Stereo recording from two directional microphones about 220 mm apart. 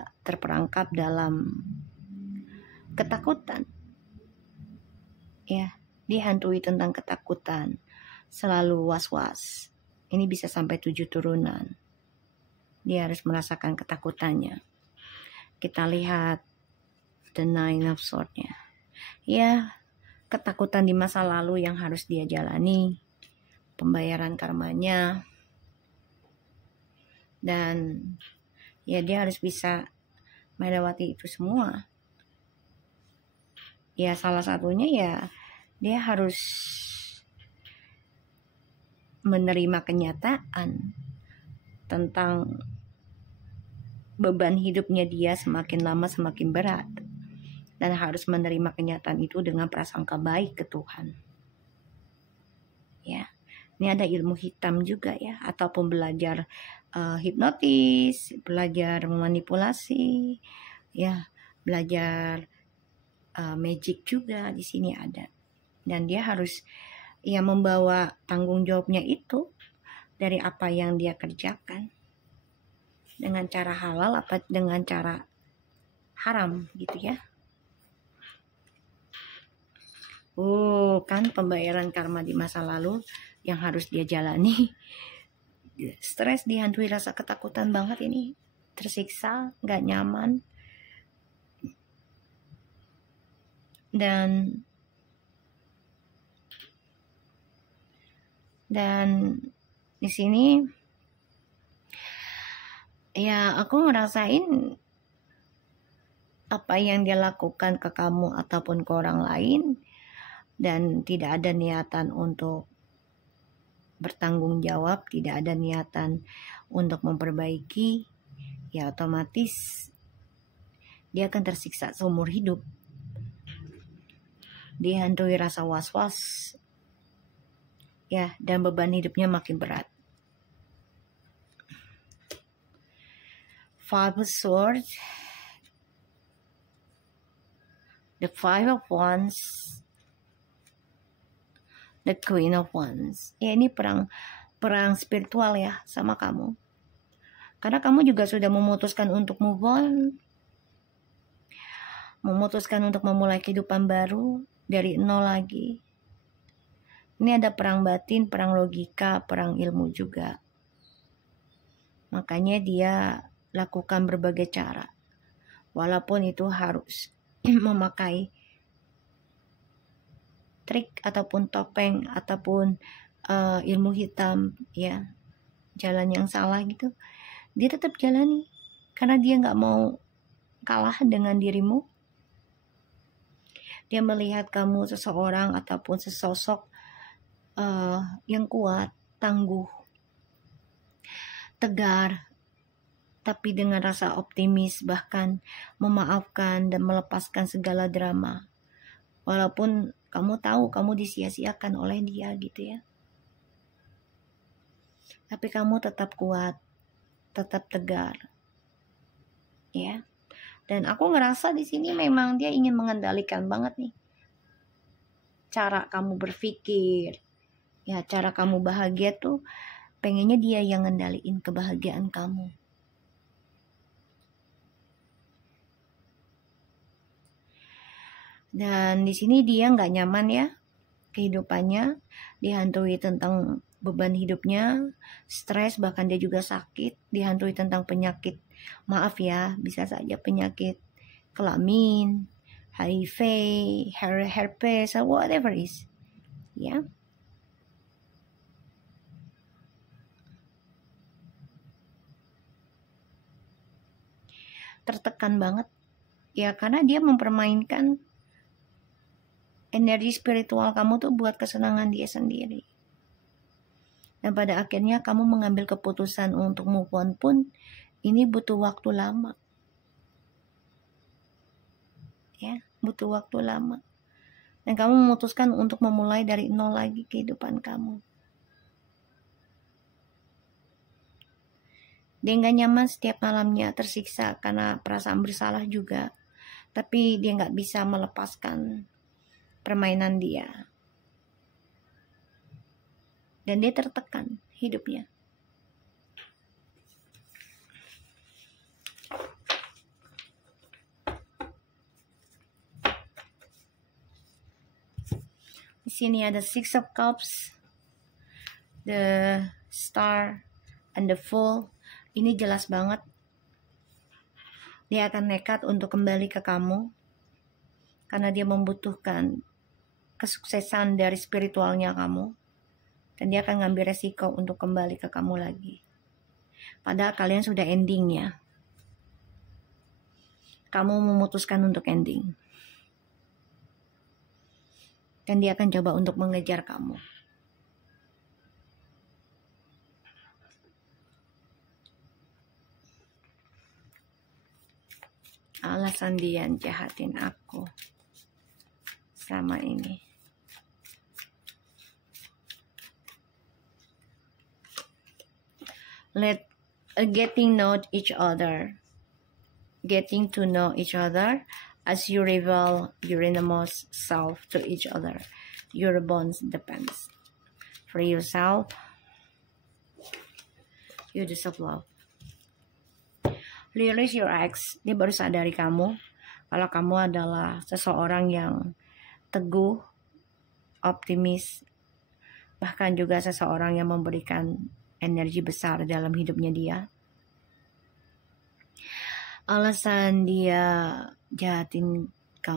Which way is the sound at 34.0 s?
35° right (ahead or behind).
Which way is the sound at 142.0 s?
45° right (ahead or behind).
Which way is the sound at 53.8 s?
40° right (ahead or behind).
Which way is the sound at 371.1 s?
45° right (ahead or behind).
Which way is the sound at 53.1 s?
40° right (ahead or behind).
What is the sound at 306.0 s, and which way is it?
Speech, 50° right (ahead or behind).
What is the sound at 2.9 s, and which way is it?
Speech, 35° right (ahead or behind).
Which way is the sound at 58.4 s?
40° right (ahead or behind).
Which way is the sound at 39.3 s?
40° right (ahead or behind).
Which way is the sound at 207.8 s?
40° right (ahead or behind).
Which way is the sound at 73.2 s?
45° right (ahead or behind).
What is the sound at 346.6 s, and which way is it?
Speech, 50° right (ahead or behind).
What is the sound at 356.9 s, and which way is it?
Speech, 50° right (ahead or behind).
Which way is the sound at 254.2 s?
40° right (ahead or behind).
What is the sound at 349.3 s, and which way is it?
Speech, 50° right (ahead or behind).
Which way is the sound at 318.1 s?
45° right (ahead or behind).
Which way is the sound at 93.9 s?
40° right (ahead or behind).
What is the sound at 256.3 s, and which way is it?
A woman's voice, 40° right (ahead or behind).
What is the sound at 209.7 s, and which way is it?
A woman's voice, 40° right (ahead or behind).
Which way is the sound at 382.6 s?
45° right (ahead or behind).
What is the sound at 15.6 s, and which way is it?
Speech, 45° right (ahead or behind).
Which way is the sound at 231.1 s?
40° right (ahead or behind).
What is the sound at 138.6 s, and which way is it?
Speech, 45° right (ahead or behind).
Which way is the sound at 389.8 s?
45° right (ahead or behind).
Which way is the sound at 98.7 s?
45° right (ahead or behind).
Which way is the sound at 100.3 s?
40° right (ahead or behind).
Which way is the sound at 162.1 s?
40° right (ahead or behind).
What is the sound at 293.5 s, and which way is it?
Speech, 45° right (ahead or behind).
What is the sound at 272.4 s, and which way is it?
A woman's voice, 40° right (ahead or behind).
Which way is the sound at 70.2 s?
40° right (ahead or behind).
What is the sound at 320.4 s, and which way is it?
Speech, 50° right (ahead or behind).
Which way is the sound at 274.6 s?
40° right (ahead or behind).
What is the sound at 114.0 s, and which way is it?
Speech, 45° right (ahead or behind).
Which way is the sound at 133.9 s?
45° right (ahead or behind).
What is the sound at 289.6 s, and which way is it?
A woman's voice, 45° right (ahead or behind).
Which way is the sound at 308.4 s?
50° right (ahead or behind).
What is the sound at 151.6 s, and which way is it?
Speech, 45° right (ahead or behind).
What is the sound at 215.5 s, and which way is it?
A woman's voice, 10° right (ahead or behind).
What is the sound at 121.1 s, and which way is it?
Speech, 45° right (ahead or behind).